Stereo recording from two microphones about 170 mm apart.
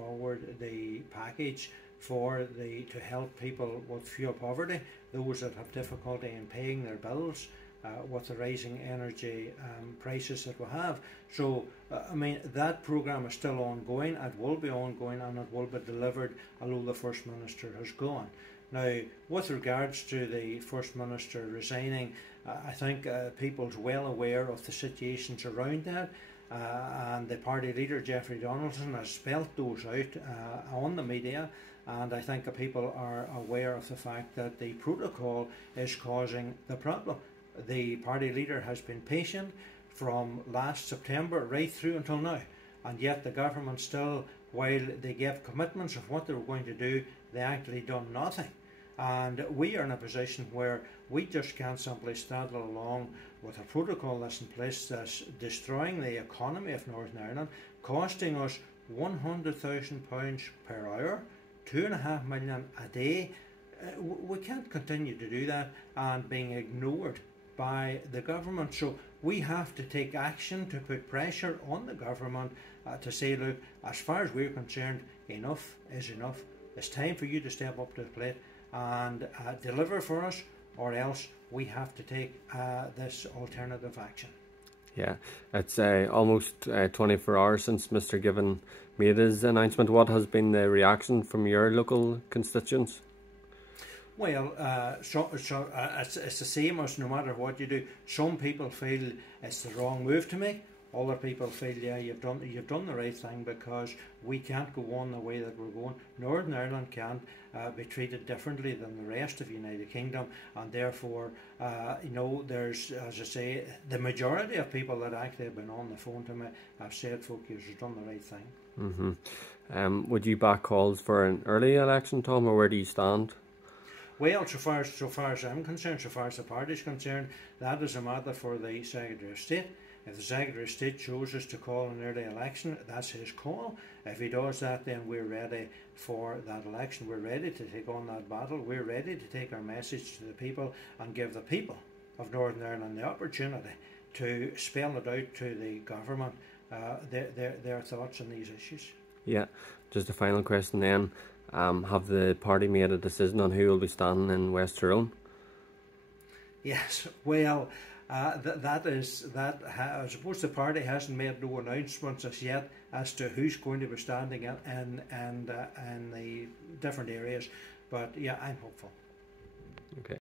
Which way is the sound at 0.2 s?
15° left (ahead or behind).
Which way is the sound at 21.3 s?
20° left (ahead or behind).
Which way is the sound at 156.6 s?
20° left (ahead or behind).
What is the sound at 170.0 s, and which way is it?
Speech, 15° left (ahead or behind).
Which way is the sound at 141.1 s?
15° left (ahead or behind).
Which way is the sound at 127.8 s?
20° left (ahead or behind).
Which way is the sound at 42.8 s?
20° left (ahead or behind).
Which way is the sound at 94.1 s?
20° left (ahead or behind).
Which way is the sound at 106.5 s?
15° left (ahead or behind).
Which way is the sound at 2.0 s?
15° left (ahead or behind).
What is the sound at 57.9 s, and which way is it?
Speech, 20° left (ahead or behind).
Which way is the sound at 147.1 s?
15° left (ahead or behind).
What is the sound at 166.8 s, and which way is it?
Speech, 20° left (ahead or behind).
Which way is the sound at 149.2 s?
15° left (ahead or behind).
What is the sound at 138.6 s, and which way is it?
Speech, 15° left (ahead or behind).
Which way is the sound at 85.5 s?
10° left (ahead or behind).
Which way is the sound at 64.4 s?
20° left (ahead or behind).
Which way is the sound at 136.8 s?
20° left (ahead or behind).